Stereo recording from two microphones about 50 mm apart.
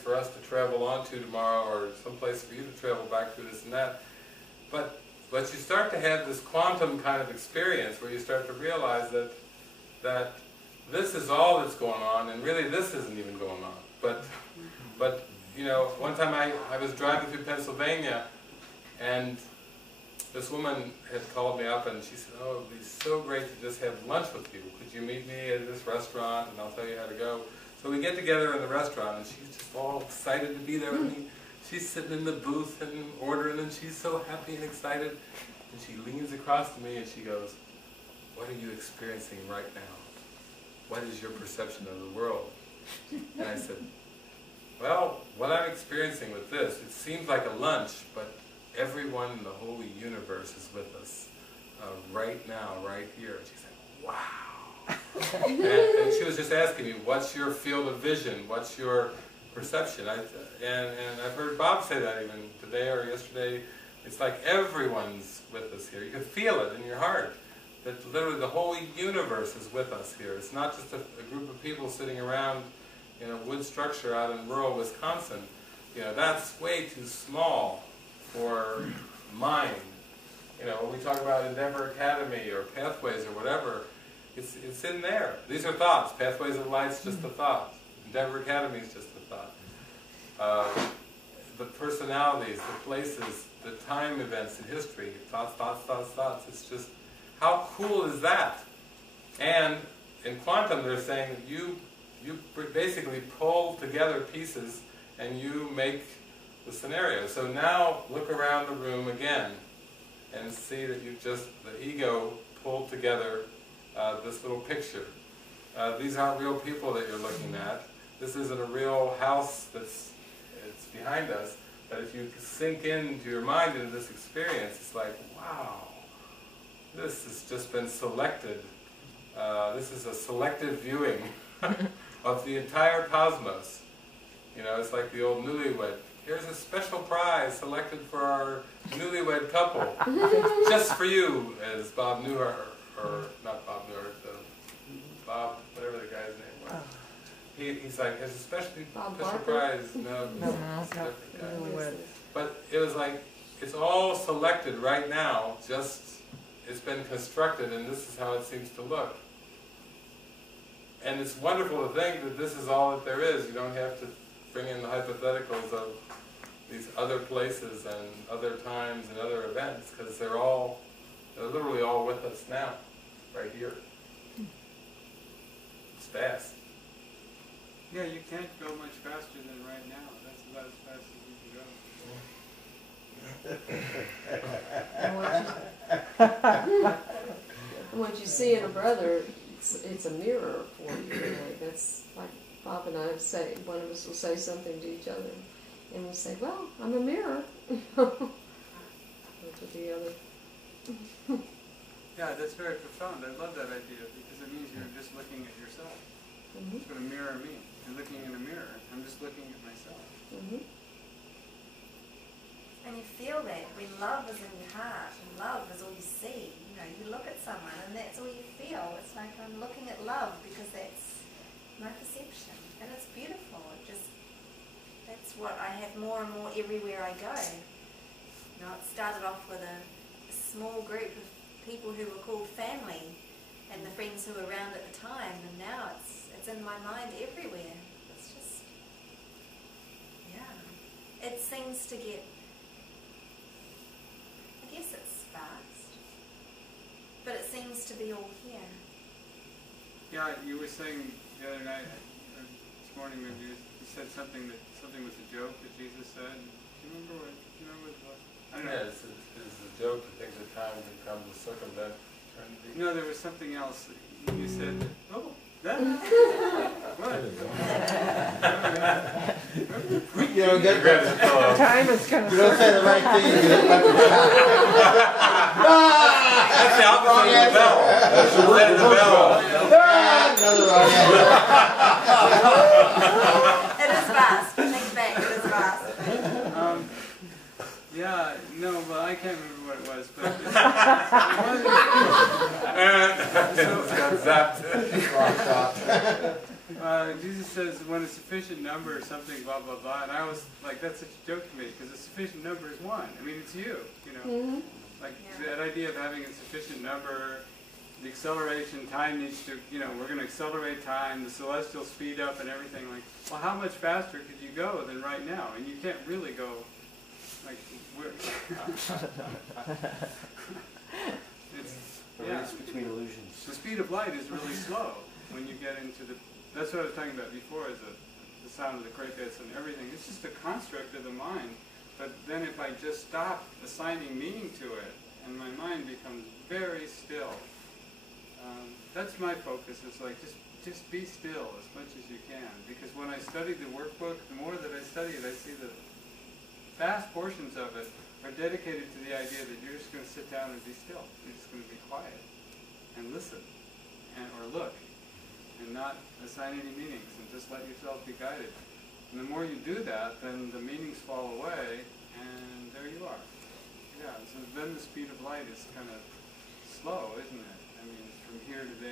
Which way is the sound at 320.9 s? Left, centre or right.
Centre.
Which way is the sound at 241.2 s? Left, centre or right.
Centre.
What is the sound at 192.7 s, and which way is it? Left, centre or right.
Speech, left.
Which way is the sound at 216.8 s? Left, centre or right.
Centre.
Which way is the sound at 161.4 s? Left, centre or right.
Centre.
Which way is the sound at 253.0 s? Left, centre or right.
Centre.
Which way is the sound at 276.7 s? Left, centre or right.
Centre.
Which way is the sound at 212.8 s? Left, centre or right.
Centre.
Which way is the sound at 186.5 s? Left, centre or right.
Left.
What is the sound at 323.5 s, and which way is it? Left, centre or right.
Speech, centre.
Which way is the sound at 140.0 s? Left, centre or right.
Left.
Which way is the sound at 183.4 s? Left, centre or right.
Centre.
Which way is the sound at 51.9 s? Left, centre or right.
Centre.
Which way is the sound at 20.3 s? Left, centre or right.
Centre.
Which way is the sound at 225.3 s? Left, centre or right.
Centre.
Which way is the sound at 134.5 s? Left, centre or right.
Centre.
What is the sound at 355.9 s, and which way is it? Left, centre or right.
Speech, centre.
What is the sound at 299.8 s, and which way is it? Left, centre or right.
A man's voice, centre.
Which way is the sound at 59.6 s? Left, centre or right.
Centre.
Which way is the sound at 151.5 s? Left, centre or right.
Left.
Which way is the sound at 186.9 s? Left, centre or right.
Centre.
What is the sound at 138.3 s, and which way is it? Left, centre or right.
Speech, centre.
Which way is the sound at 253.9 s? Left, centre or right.
Centre.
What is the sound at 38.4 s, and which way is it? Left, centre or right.
Speech, centre.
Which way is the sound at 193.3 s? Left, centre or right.
Centre.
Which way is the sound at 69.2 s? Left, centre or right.
Centre.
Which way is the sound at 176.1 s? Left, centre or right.
Centre.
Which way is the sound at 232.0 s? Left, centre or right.
Left.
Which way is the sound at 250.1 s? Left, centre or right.
Centre.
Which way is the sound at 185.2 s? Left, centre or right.
Centre.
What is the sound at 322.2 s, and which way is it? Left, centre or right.
Speech, centre.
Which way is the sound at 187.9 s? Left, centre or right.
Left.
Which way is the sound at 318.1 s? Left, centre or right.
Centre.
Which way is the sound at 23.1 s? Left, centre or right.
Centre.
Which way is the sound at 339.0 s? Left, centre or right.
Centre.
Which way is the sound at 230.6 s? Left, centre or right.
Centre.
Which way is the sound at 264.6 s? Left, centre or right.
Centre.